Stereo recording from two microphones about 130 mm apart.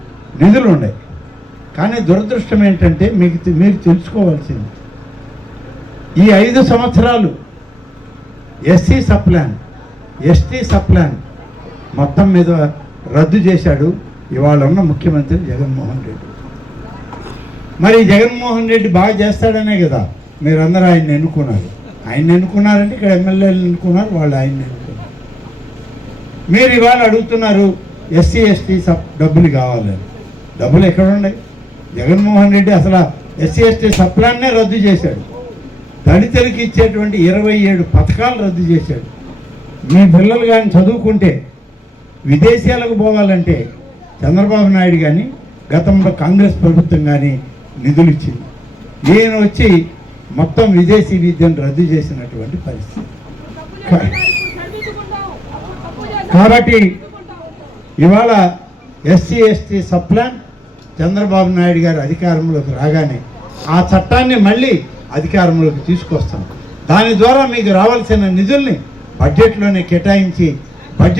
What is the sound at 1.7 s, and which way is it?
A man's voice, 5° right (ahead or behind).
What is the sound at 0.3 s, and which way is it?
A man's voice, centre (ahead or behind).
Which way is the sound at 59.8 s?
Centre (ahead or behind).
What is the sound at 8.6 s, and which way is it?
A man's voice, centre (ahead or behind).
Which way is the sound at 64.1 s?
Centre (ahead or behind).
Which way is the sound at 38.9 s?
15° left (ahead or behind).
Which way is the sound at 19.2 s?
20° left (ahead or behind).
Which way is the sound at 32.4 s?
20° left (ahead or behind).